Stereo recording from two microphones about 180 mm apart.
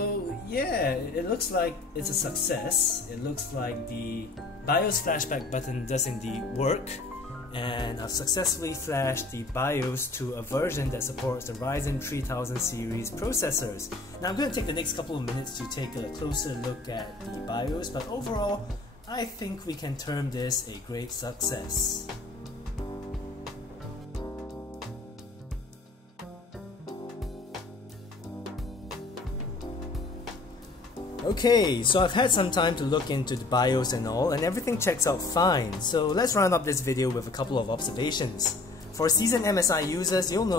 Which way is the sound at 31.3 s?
20° left (ahead or behind).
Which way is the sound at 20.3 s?
20° left (ahead or behind).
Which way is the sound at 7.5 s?
25° left (ahead or behind).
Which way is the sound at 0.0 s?
60° left (ahead or behind).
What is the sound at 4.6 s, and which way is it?
Speech, 55° left (ahead or behind).